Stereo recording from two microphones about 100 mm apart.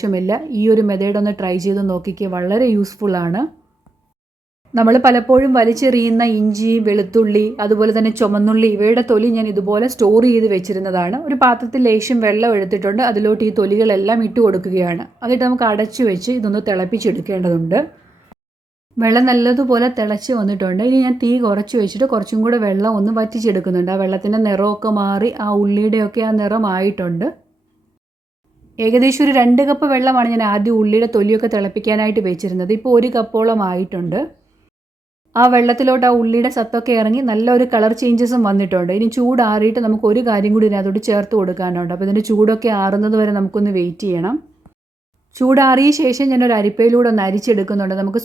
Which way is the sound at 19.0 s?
30° right (ahead or behind).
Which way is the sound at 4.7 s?
30° right (ahead or behind).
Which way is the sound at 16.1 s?
35° right (ahead or behind).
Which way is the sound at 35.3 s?
30° right (ahead or behind).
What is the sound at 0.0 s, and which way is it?
A woman's voice, 35° right (ahead or behind).